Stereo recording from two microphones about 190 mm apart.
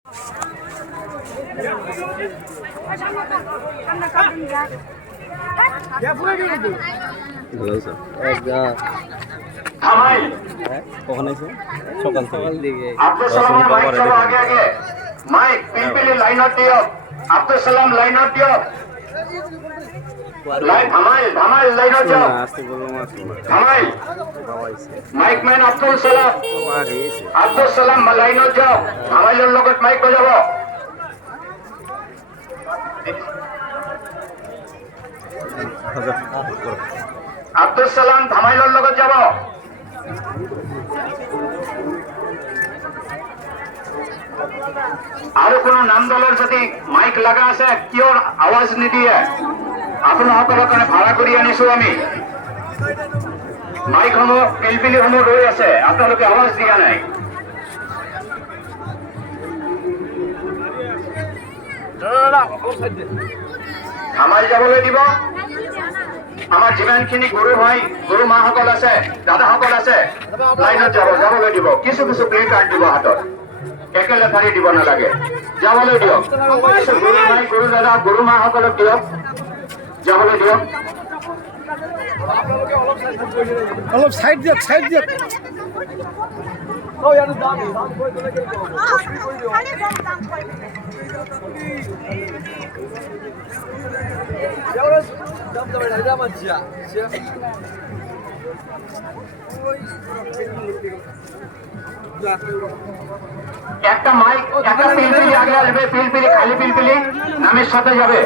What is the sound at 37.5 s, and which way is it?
A man's voice, 20° left (ahead or behind).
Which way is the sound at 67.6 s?
20° left (ahead or behind).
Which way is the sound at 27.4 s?
30° left (ahead or behind).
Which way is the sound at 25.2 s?
30° left (ahead or behind).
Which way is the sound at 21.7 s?
20° left (ahead or behind).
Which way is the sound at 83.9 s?
45° right (ahead or behind).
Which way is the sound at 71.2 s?
20° left (ahead or behind).